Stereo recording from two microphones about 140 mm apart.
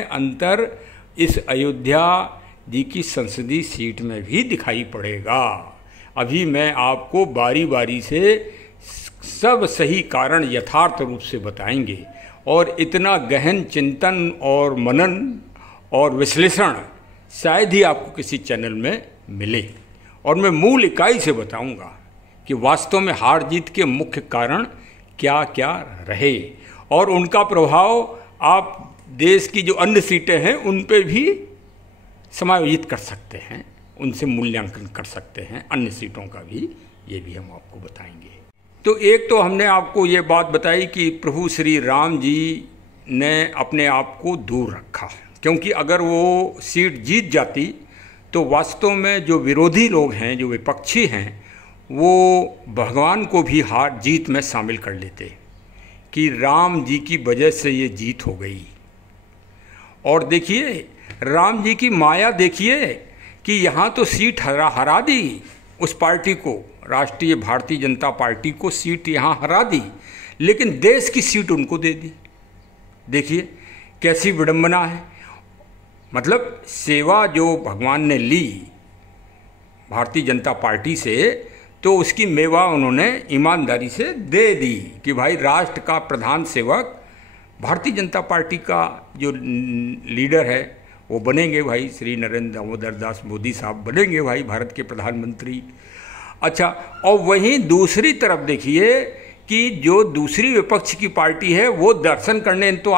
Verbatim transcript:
अंतर इस अयोध्या जी की संसदीय सीट में भी दिखाई पड़ेगा। अभी मैं आपको बारी बारी से सब सही कारण यथार्थ रूप से बताएंगे और इतना गहन चिंतन और मनन और विश्लेषण शायद ही आपको किसी चैनल में मिले। और मैं मूल इकाई से बताऊंगा कि वास्तव में हार जीत के मुख्य कारण क्या क्या रहे और उनका प्रभाव आप देश की जो अन्य सीटें हैं उन पे भी समायोजित कर सकते हैं, उनसे मूल्यांकन कर सकते हैं, अन्य सीटों का भी, ये भी हम आपको बताएंगे। तो एक तो हमने आपको ये बात बताई कि प्रभु श्री राम जी ने अपने आप को दूर रखा, क्योंकि अगर वो सीट जीत जाती तो वास्तव में जो विरोधी लोग हैं, जो विपक्षी हैं, वो भगवान को भी हार जीत में शामिल कर लेते कि राम जी की वजह से ये जीत हो गई। और देखिए राम जी की माया देखिए कि यहाँ तो सीट हरा हरा दी उस पार्टी को, राष्ट्रीय भारतीय जनता पार्टी को सीट यहाँ हरा दी, लेकिन देश की सीट उनको दे दी। देखिए कैसी विडंबना है। मतलब सेवा जो भगवान ने ली भारतीय जनता पार्टी से, तो उसकी मेवा उन्होंने ईमानदारी से दे दी कि भाई राष्ट्र का प्रधान सेवक भारतीय जनता पार्टी का जो लीडर है वो बनेंगे, भाई श्री नरेंद्र दामोदर दास मोदी साहब बनेंगे भाई भारत के प्रधानमंत्री। अच्छा, और वहीं दूसरी तरफ देखिए कि जो दूसरी विपक्ष की पार्टी है वो दर्शन करने तो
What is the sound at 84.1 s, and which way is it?
A man's voice, 30° left (ahead or behind).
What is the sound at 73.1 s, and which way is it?
A man's voice, 20° left (ahead or behind).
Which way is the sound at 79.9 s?
20° left (ahead or behind).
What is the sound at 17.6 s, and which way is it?
A man's voice, 10° right (ahead or behind).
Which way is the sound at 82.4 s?
15° left (ahead or behind).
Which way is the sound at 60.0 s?
20° left (ahead or behind).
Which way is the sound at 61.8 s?
15° left (ahead or behind).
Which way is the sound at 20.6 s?
15° left (ahead or behind).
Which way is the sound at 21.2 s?
5° right (ahead or behind).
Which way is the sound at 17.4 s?
15° left (ahead or behind).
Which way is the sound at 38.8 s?
20° left (ahead or behind).